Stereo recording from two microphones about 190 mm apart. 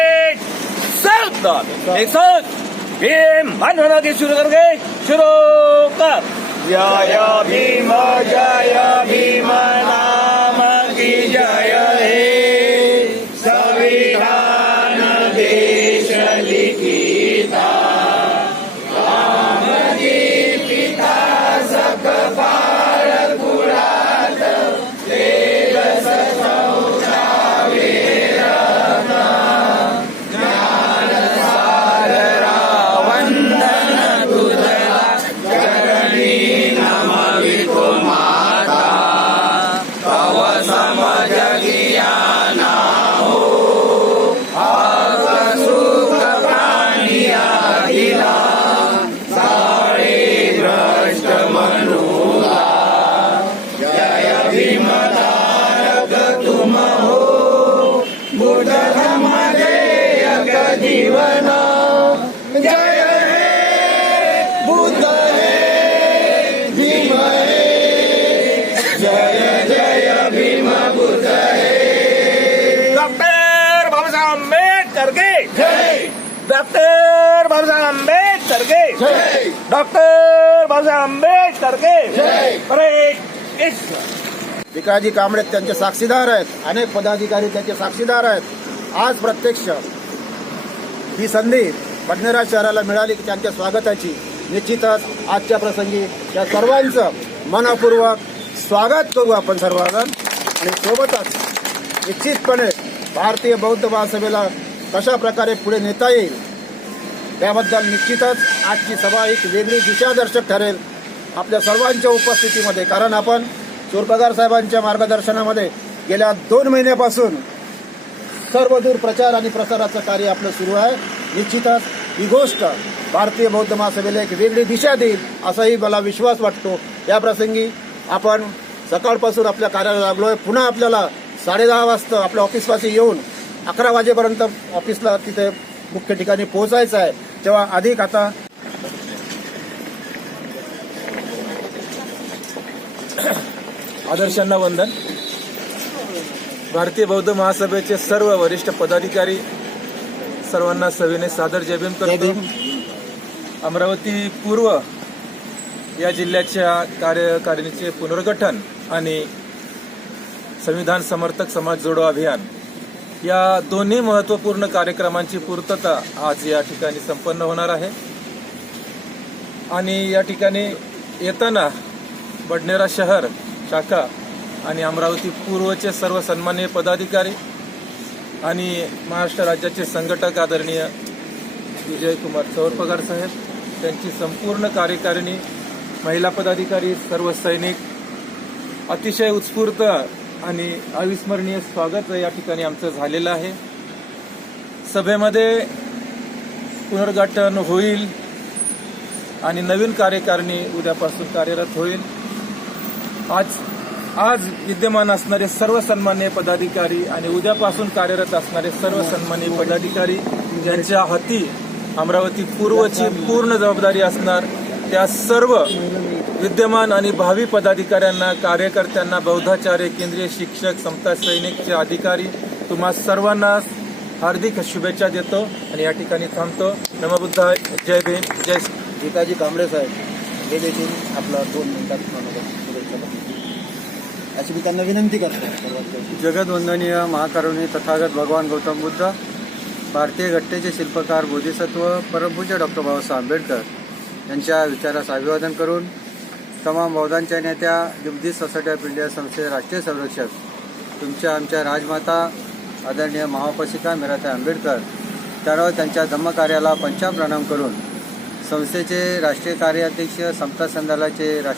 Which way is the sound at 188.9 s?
5° right (ahead or behind).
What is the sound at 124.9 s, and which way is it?
A man's voice, 5° left (ahead or behind).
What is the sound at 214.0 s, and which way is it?
Speech, centre (ahead or behind).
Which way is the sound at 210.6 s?
10° left (ahead or behind).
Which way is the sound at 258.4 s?
Centre (ahead or behind).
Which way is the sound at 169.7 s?
Centre (ahead or behind).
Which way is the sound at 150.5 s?
5° left (ahead or behind).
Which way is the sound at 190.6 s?
10° right (ahead or behind).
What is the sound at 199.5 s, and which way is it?
Speech, 5° left (ahead or behind).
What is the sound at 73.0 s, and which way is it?
Music, 5° left (ahead or behind).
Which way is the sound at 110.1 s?
5° right (ahead or behind).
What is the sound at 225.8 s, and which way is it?
Speech, 10° right (ahead or behind).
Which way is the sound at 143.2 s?
25° right (ahead or behind).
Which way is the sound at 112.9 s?
5° right (ahead or behind).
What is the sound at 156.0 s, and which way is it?
Speech, centre (ahead or behind).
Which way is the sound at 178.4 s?
Centre (ahead or behind).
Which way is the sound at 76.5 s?
15° right (ahead or behind).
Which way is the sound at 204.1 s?
5° left (ahead or behind).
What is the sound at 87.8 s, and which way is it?
A man's voice, 10° right (ahead or behind).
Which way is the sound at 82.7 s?
30° right (ahead or behind).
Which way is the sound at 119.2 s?
20° right (ahead or behind).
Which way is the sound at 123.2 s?
15° right (ahead or behind).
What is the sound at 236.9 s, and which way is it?
Speech, 5° left (ahead or behind).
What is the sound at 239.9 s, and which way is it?
Speech, 5° left (ahead or behind).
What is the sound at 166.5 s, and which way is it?
Speech, centre (ahead or behind).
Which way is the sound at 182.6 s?
10° right (ahead or behind).